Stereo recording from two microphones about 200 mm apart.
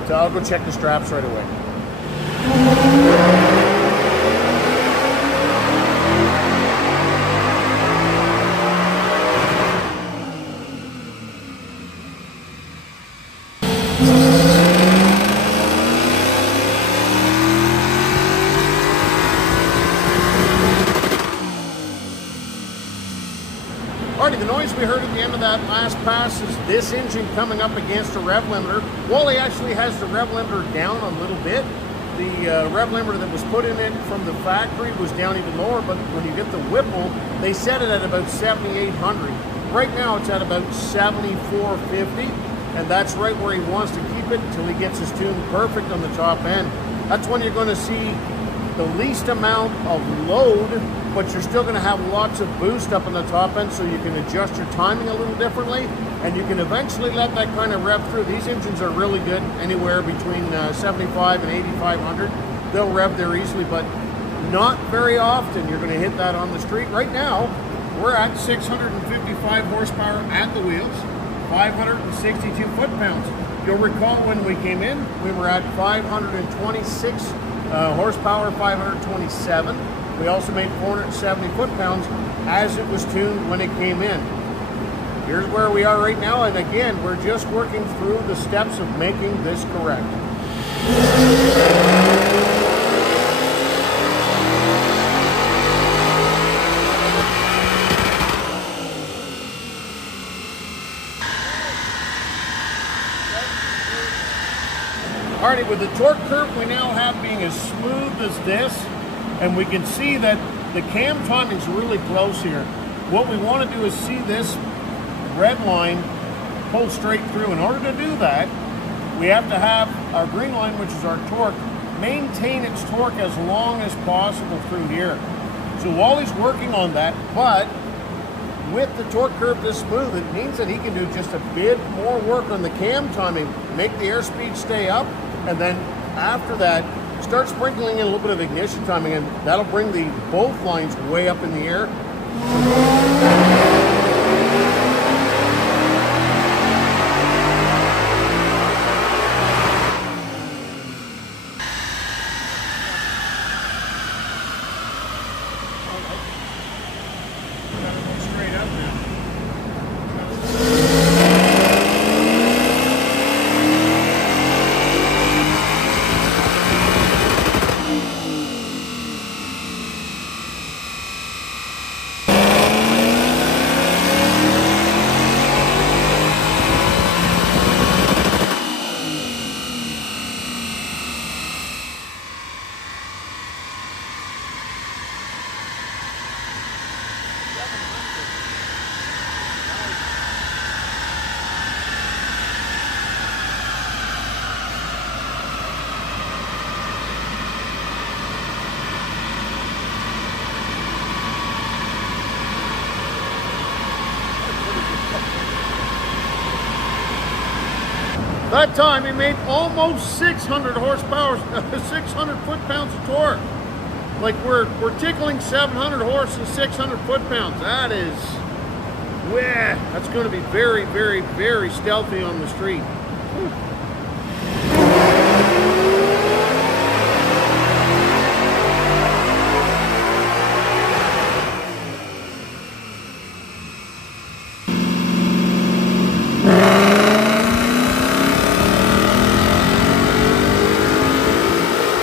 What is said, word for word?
So I'll go check the straps right away. Alrighty, the noise we heard at the end of that last pass is this engine coming up against a rev limiter. Wally actually has the rev limiter down a little bit. The uh, rev limiter that was put in it from the factory was down even lower, but when you get the Whipple, they set it at about seventy-eight hundred. Right now it's at about seventy-four fifty, and that's right where he wants to keep it until he gets his tune perfect on the top end. That's when you're going to see the least amount of load, but you're still going to have lots of boost up in the top end, so you can adjust your timing a little differently, and you can eventually let that kind of rev through. These engines are really good anywhere between uh, seventy-five and eighty-five hundred. They'll rev there easily, but not very often you're going to hit that on the street. Right now, we're at six hundred fifty-five horsepower at the wheels, five hundred sixty-two foot-pounds. You'll recall when we came in, we were at five hundred twenty-six uh, horsepower, five hundred twenty-seven. We also made four hundred seventy foot-pounds as it was tuned when it came in. Here's where we are right now, and again, we're just working through the steps of making this correct. Alrighty, with the torque curve we now have being as smooth as this, and we can see that the cam timing is really close here. What we want to do is see this red line pull straight through. In order to do that, we have to have our green line, which is our torque, maintain its torque as long as possible through here. So Wally's working on that, but with the torque curve this smooth, it means that he can do just a bit more work on the cam timing, make the airspeed stay up, and then after that, start sprinkling in a little bit of ignition timing, and that'll bring the both lines way up in the air. That time he made almost six hundred horsepower, six hundred foot-pounds of torque. Like we're we're tickling seven hundred horse and six hundred foot-pounds. That is, yeah, that's going to be very, very, very stealthy on the street. Whew.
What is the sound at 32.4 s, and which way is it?
Speech, 15° left (ahead or behind).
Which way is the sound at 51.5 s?
20° left (ahead or behind).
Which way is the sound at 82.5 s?
15° left (ahead or behind).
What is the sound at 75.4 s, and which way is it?
Speech, 20° left (ahead or behind).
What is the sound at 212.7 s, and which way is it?
Speech, centre (ahead or behind).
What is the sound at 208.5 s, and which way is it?
Speech, centre (ahead or behind).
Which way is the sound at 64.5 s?
15° left (ahead or behind).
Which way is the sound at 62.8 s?
20° left (ahead or behind).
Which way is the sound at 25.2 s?
20° left (ahead or behind).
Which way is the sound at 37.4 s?
15° left (ahead or behind).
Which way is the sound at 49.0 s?
20° left (ahead or behind).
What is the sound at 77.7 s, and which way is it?
Speech, 15° left (ahead or behind).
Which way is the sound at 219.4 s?
Centre (ahead or behind).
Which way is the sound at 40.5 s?
25° left (ahead or behind).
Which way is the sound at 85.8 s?
15° left (ahead or behind).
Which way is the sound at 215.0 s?
Centre (ahead or behind).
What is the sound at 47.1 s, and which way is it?
Speech, 20° left (ahead or behind).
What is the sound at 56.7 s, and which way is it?
Speech, 25° left (ahead or behind).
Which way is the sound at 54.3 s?
20° left (ahead or behind).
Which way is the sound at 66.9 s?
15° left (ahead or behind).